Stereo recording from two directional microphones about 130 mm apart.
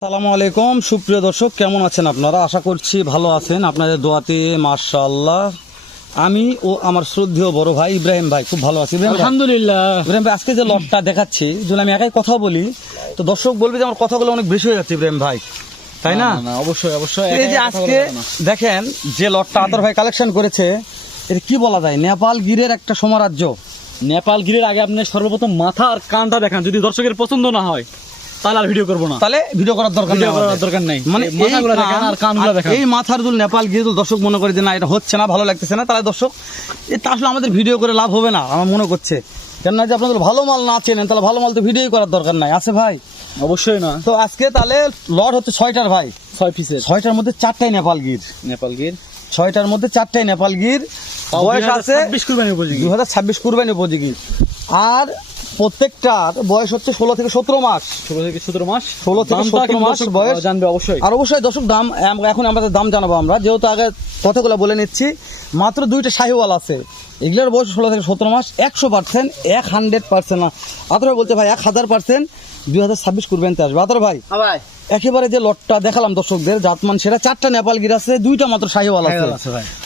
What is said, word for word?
আসসালামু আলাইকুম সুপ্রিয় দর্শক, কেমন আছেন আপনারা? আশা করছি ভালো আছেন। আপনাদের দোয়াতে মাশাআল্লাহ আমি ও আমার শ্রদ্ধেয় বড় ভাই ইব্রাহিম ভাই খুব ভালো আছি। আলহামদুলিল্লাহ। ইব্রাহিম ভাই, আজকে যে লটটা দেখাচ্ছি যদি আমি একাই কথা বলি তো দর্শক বলবে যে আমার কথাগুলো অনেক বেশি হয়ে যাচ্ছে ইব্রাহিম ভাই, তাই না? অবশ্যই অবশ্যই। এই যে আজকে দেখেন যে লটটা আতর ভাই কালেকশন করেছে, এটা কি বলা যায়, নেপাল গিরের একটা সমারাজ্য। নেপাল গিরের আগে আপনি সর্বপ্রথম মাথা আর কানটা দেখান, যদি দর্শকের পছন্দ না হয় তাহলে আর ভিডিও করবো না, তাহলে ভিডিও করার দরকার নেই, দরকার নেই। মানে মাথাগুলো দেখেন আর কানগুলো দেখেন। এই মাথার দুল নেপাল গিয়ে দর্শক মনে করে যে না এটা হচ্ছে না, ভালো লাগতেছে না, তাহলে দর্শক এটা আসলে আমাদের ভিডিও করে লাভ হবে না আমার মনে করছে। কেননা যে আপনাদের ভালো মাল না চেনেন তাহলে ভালো মাল তো ভিডিও করার দরকার নাই, আছে ভাই? অবশ্যই না। তো আজকে তাহলে লট হচ্ছে ছয়টার ভাই, ছয় পিসের, ছয়টার মধ্যে চারটাই নেপাল গির, নেপাল গির ছয়টার মধ্যে চারটাই নেপাল গির। বয়স আছে দুই হাজার ছাব্বিশ কুরবানি উপযোগী, আর প্রত্যেকটার বয়স হচ্ছে ষোলো থেকে সতেরো মাস, ষোলো থেকে সতেরো মাস ষোলো থেকে সতেরো মাস বয়স জানবে অবশ্যই। আর অবশ্যই দর্শক দাম এখন আমাদের দাম জানাবো আমরা, যেহেতু আগে কথাগুলো বলে নিচ্ছি। মাত্র দুইটা শাহিওয়াল আছে, এগুলোর বয়স ষোলো থেকে সতেরো মাস। একশো পার্সেন্ট এক হান্ড্রেড পার্সেন্ট না আতর ভাই বলছে ভাই এক হাজার পার্সেন্ট দুই হাজার ছাব্বিশ কুরবানিতে আসবে। আতর ভাই একেবারে যে লটটা দেখালাম দর্শকদের জাতমান সেটা চারটা নেপাল গির আছে, দুইটা মাত্র শাহিওয়াল আছে।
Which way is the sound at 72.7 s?
55° left (ahead or behind).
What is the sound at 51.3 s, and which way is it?
Speech, 5° left (ahead or behind).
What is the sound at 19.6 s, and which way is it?
Speech, 20° left (ahead or behind).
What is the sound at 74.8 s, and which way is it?
Speech, 45° left (ahead or behind).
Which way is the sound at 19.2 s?
5° left (ahead or behind).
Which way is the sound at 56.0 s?
30° left (ahead or behind).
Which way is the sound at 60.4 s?
20° left (ahead or behind).